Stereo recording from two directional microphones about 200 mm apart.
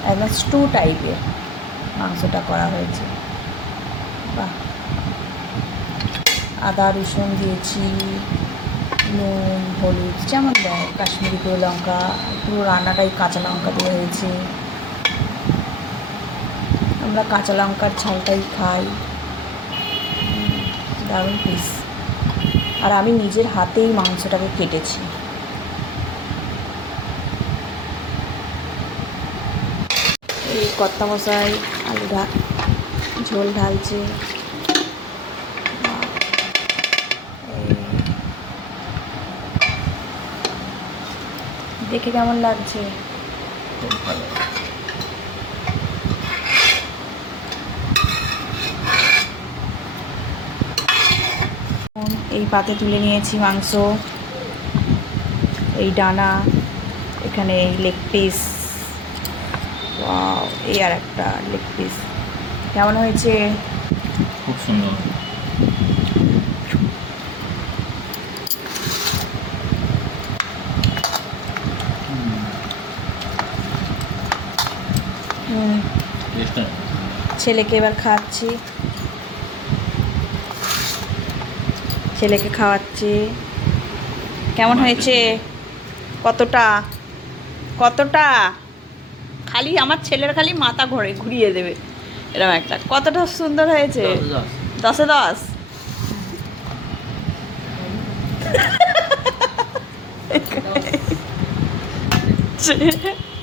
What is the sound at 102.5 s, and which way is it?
A woman's voice, centre (ahead or behind).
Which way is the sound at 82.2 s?
5° left (ahead or behind).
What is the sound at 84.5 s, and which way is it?
A woman's voice, centre (ahead or behind).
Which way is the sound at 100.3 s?
15° left (ahead or behind).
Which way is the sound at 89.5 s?
Centre (ahead or behind).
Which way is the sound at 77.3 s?
20° left (ahead or behind).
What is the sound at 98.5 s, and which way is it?
Laughter, 10° left (ahead or behind).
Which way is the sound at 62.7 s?
15° left (ahead or behind).